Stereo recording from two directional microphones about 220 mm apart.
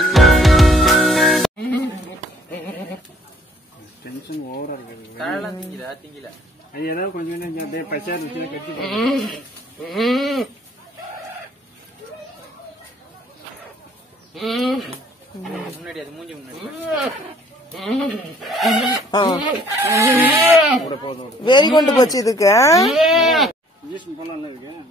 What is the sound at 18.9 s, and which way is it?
Speech, 20° left (ahead or behind).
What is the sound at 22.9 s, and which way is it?
Speech, centre (ahead or behind).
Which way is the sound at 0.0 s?
Centre (ahead or behind).